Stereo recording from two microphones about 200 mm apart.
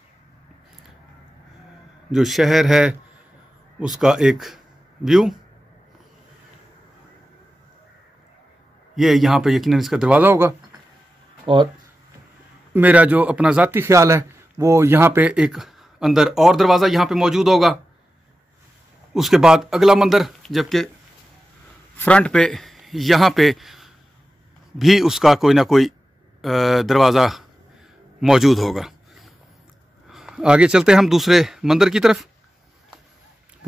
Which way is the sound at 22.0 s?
5° left (ahead or behind).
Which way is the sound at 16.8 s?
Centre (ahead or behind).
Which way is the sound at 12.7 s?
5° right (ahead or behind).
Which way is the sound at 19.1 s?
Centre (ahead or behind).